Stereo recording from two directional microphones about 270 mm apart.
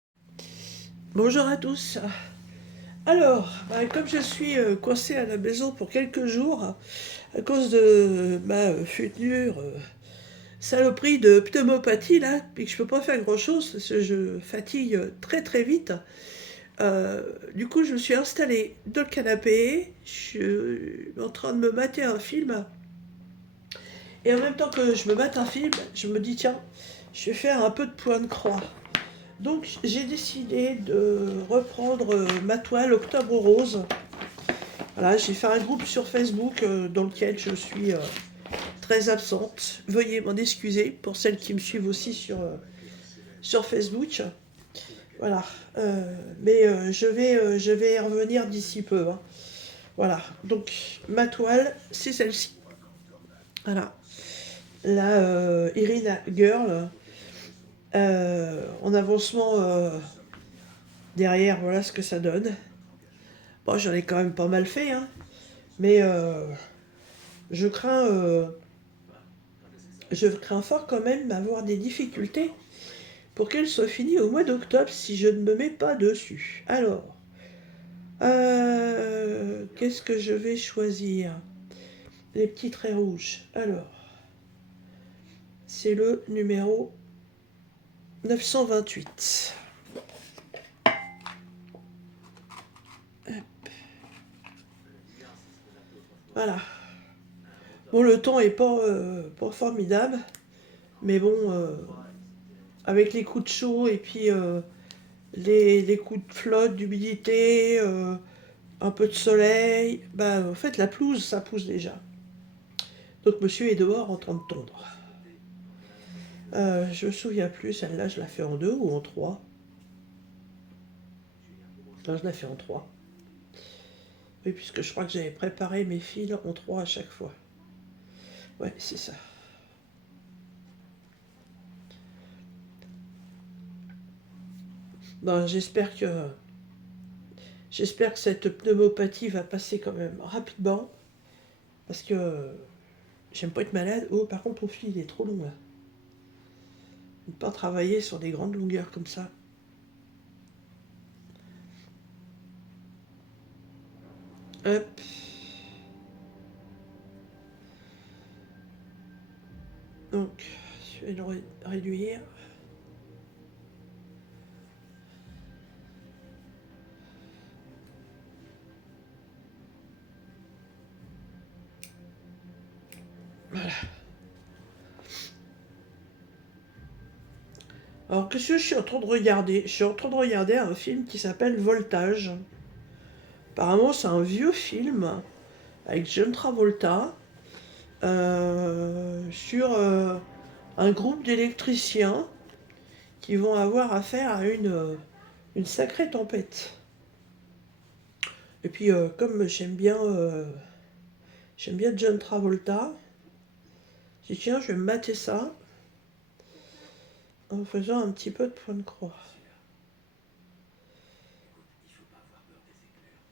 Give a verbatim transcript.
Bonjour à tous. Alors, bah, comme je suis euh, coincée à la maison pour quelques jours à cause de ma euh, future euh, saloperie de pneumopathie là, puis que je peux pas faire grand-chose parce que je fatigue euh, très très vite. Euh, du coup, je me suis installée dans le canapé, je suis en train de me mater un film, et en même temps que je me mate un film, je me dis tiens, je vais faire un peu de point de croix. Donc j'ai décidé de reprendre ma toile Octobre Rose. Voilà, j'ai fait un groupe sur Facebook euh, dans lequel je suis euh, très absente. Veuillez m'en excuser pour celles qui me suivent aussi sur, euh, sur Facebook. Voilà, euh, mais euh, je, vais, euh, je vais y revenir d'ici peu. Hein. Voilà, donc ma toile, c'est celle-ci. Voilà, la euh, Irina Girl. Euh, en avancement euh, derrière, voilà ce que ça donne. Bon, j'en ai quand même pas mal fait, hein, mais euh, je crains, euh, je crains fort quand même d'avoir des difficultés pour qu'elle soit finie au mois d'octobre si je ne me mets pas dessus. Alors, euh, qu'est-ce que je vais choisir? Les petits traits rouges. Alors, c'est le numéro neuf cent vingt-huit. Hop. Voilà. Bon, le temps est pas, euh, pas formidable, mais bon, euh, avec les coups de chaud et puis euh, les, les coups de flotte, d'humidité, euh, un peu de soleil, bah, en fait, la pelouse, ça pousse déjà. Donc, monsieur est dehors en train de tondre. Euh, je me souviens plus, celle-là, je la fais en deux ou en trois? Non, je la fais en trois. Oui, puisque je crois que j'avais préparé mes fils en trois à chaque fois. Ouais, c'est ça. Bon, j'espère que... J'espère que cette pneumopathie va passer quand même rapidement. Parce que... J'aime pas être malade. Oh, par contre, ton fil, il est trop long, là. Ne pas travailler sur des grandes longueurs comme ça. Hop. Donc, je vais le réduire. Voilà. Alors, qu'est-ce que je suis en train de regarder? Je suis en train de regarder un film qui s'appelle Voltage. Apparemment, c'est un vieux film avec John Travolta euh, sur euh, un groupe d'électriciens qui vont avoir affaire à une, une sacrée tempête. Et puis, euh, comme j'aime bien, euh, j'aime bien John Travolta, j'ai dit tiens, je vais me mater ça. En faisant un petit peu de point de croix.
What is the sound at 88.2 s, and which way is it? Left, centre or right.
Speech, right.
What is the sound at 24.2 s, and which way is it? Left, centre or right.
Speech, right.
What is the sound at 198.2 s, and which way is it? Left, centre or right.
Speech, right.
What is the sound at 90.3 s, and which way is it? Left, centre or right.
Dishes, centre.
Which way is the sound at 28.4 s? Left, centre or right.
Centre.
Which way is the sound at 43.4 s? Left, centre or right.
Right.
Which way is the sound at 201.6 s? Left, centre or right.
Right.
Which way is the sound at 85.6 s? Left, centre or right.
Right.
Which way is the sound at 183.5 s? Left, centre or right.
Right.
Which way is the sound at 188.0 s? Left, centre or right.
Right.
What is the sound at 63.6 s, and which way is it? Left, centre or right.
Speech, right.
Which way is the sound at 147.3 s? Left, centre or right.
Right.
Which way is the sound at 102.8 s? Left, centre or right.
Right.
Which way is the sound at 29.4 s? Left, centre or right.
Right.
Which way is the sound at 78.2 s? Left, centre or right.
Right.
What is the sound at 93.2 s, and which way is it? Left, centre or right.
Music, right.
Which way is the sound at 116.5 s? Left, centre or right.
Right.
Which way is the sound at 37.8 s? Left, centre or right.
Centre.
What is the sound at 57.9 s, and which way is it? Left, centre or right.
Speech, right.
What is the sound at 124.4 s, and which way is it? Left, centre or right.
Speech, right.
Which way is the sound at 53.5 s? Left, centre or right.
Right.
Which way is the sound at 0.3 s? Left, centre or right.
Right.